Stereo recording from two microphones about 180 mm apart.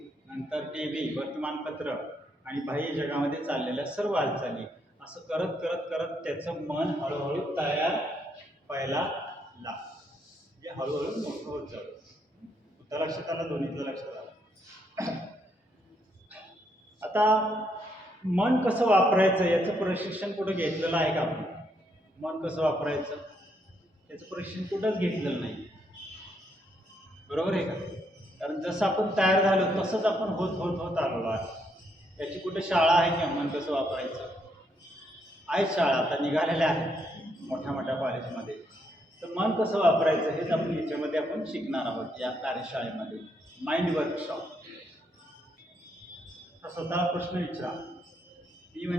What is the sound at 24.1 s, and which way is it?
A man's voice, 10° right (ahead or behind).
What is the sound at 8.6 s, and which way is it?
A man's voice, 15° right (ahead or behind).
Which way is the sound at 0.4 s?
5° right (ahead or behind).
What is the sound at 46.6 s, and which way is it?
A man's voice, 10° right (ahead or behind).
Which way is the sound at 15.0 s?
15° right (ahead or behind).